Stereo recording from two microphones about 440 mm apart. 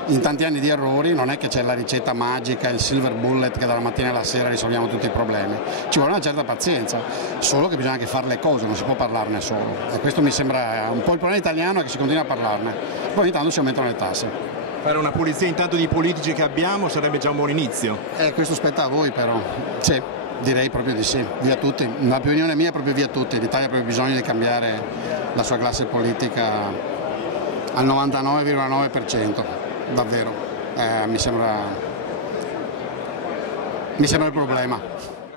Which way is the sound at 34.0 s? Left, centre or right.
Right.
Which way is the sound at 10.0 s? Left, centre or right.
Right.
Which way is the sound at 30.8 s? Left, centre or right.
Right.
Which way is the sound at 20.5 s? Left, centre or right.
Right.